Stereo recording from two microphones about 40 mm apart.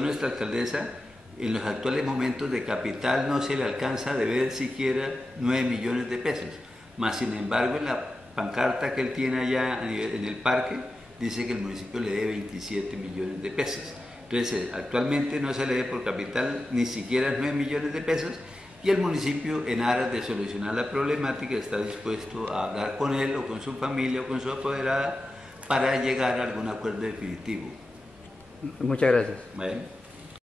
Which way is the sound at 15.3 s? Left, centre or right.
Centre.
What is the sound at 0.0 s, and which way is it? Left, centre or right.
A man's voice, centre.